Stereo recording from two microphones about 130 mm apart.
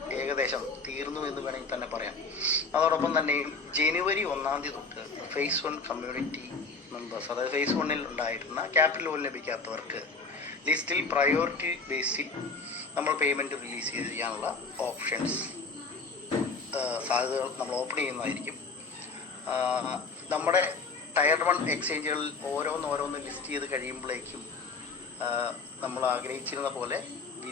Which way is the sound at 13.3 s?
60° left (ahead or behind).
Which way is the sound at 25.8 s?
10° right (ahead or behind).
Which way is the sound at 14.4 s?
10° right (ahead or behind).